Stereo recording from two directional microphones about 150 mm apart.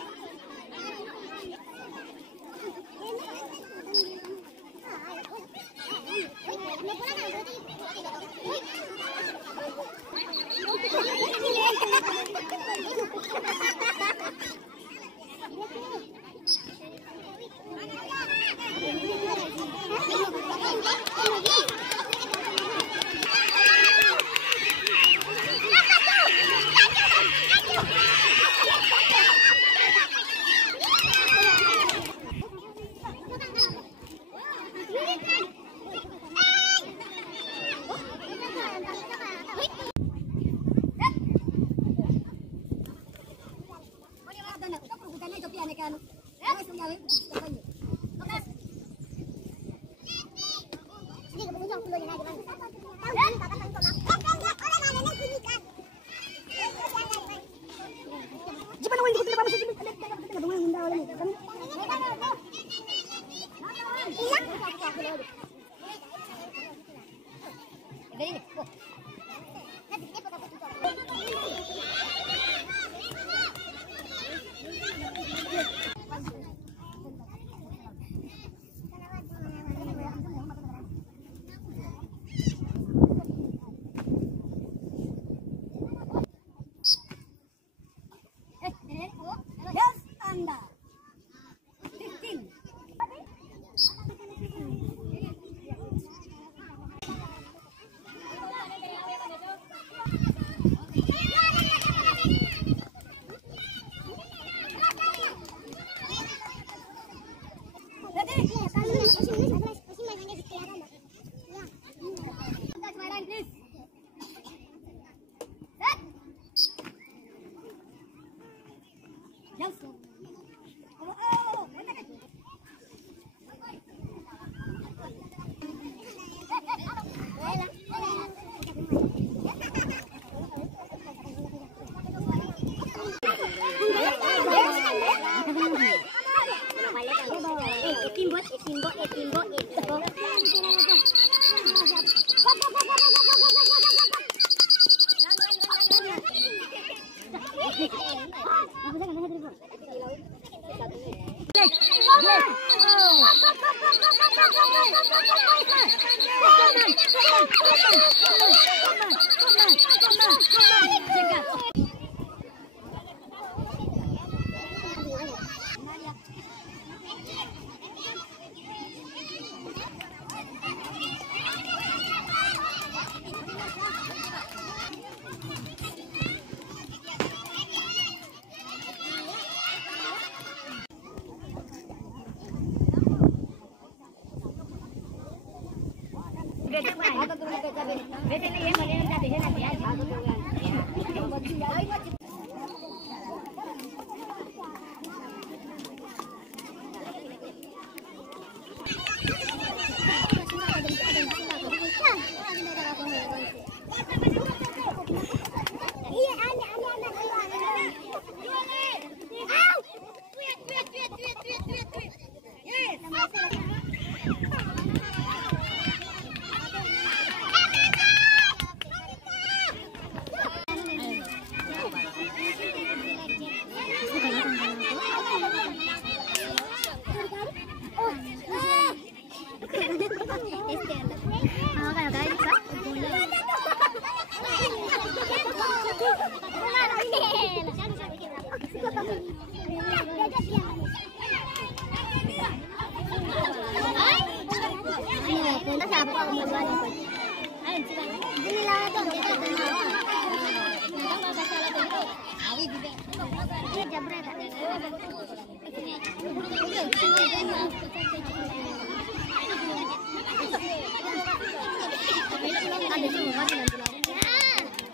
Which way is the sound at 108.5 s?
40° right (ahead or behind).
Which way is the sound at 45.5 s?
30° right (ahead or behind).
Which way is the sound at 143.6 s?
30° right (ahead or behind).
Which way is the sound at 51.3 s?
30° left (ahead or behind).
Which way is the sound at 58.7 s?
30° right (ahead or behind).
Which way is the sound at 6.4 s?
55° right (ahead or behind).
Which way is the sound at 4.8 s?
40° right (ahead or behind).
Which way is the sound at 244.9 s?
40° right (ahead or behind).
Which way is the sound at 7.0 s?
40° right (ahead or behind).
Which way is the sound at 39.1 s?
Centre (ahead or behind).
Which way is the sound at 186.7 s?
45° left (ahead or behind).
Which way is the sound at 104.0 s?
45° left (ahead or behind).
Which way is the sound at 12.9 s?
30° right (ahead or behind).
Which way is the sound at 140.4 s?
60° right (ahead or behind).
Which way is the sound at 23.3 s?
60° right (ahead or behind).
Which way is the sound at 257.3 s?
45° right (ahead or behind).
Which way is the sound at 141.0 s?
55° right (ahead or behind).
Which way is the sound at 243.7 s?
40° right (ahead or behind).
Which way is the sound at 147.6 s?
50° right (ahead or behind).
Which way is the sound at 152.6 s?
60° right (ahead or behind).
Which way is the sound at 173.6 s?
35° left (ahead or behind).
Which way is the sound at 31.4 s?
65° right (ahead or behind).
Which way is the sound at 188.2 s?
45° left (ahead or behind).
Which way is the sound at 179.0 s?
35° left (ahead or behind).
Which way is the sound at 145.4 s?
45° right (ahead or behind).